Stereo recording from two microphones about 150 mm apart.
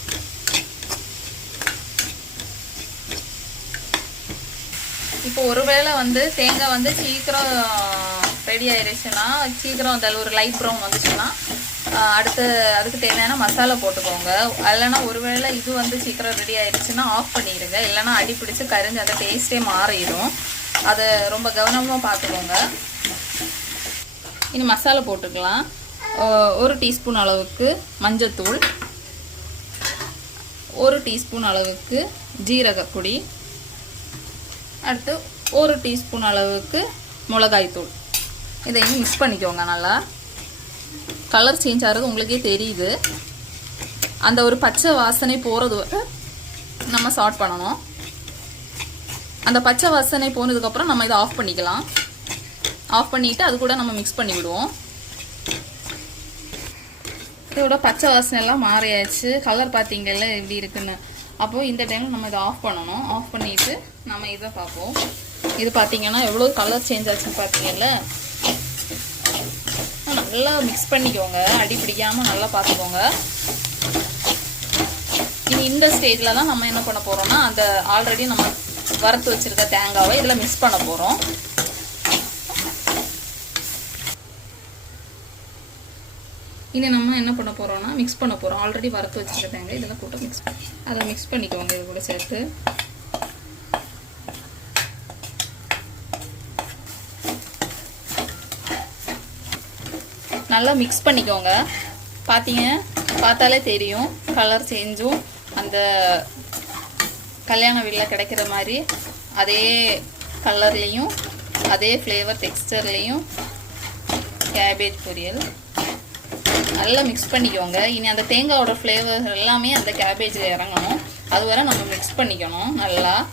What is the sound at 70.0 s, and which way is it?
Speech, 50° right (ahead or behind).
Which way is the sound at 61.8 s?
55° right (ahead or behind).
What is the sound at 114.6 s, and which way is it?
A woman's voice, 50° right (ahead or behind).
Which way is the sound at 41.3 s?
35° right (ahead or behind).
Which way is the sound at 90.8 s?
75° right (ahead or behind).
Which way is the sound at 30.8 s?
45° right (ahead or behind).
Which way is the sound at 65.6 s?
50° right (ahead or behind).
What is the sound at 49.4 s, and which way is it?
A woman's voice, 30° right (ahead or behind).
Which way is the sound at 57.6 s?
70° right (ahead or behind).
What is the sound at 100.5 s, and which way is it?
Speech, 55° right (ahead or behind).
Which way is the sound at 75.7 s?
45° right (ahead or behind).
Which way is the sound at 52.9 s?
30° right (ahead or behind).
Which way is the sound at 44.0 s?
35° right (ahead or behind).